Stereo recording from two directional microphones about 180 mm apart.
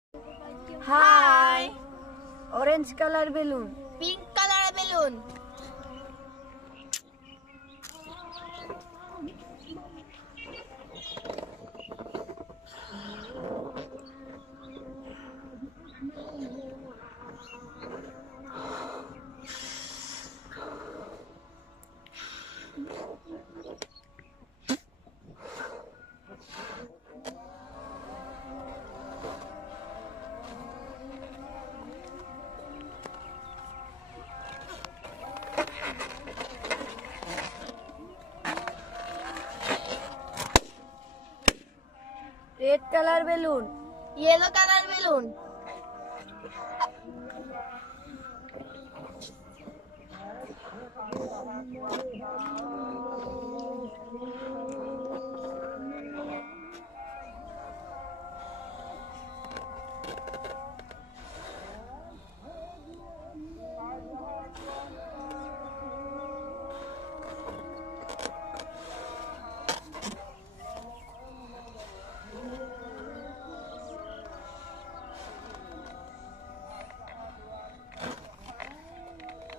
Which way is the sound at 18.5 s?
20° right (ahead or behind).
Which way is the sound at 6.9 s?
Centre (ahead or behind).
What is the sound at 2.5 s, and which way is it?
A woman's voice, 15° right (ahead or behind).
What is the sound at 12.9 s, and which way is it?
Wild animals, 30° right (ahead or behind).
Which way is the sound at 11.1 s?
30° right (ahead or behind).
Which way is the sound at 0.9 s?
30° right (ahead or behind).